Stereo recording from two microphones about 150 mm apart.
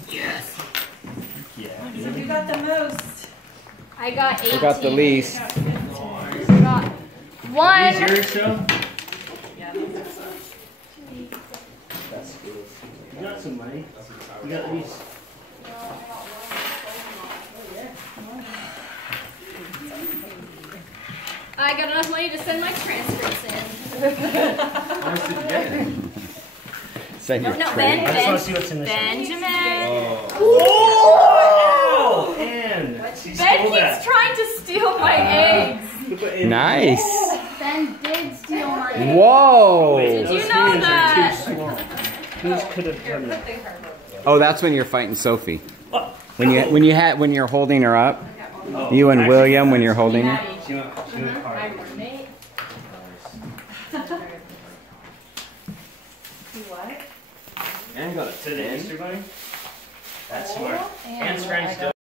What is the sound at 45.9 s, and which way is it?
A man's voice, 40° right (ahead or behind).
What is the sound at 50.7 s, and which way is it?
Speech, 25° right (ahead or behind).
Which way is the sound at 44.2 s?
20° right (ahead or behind).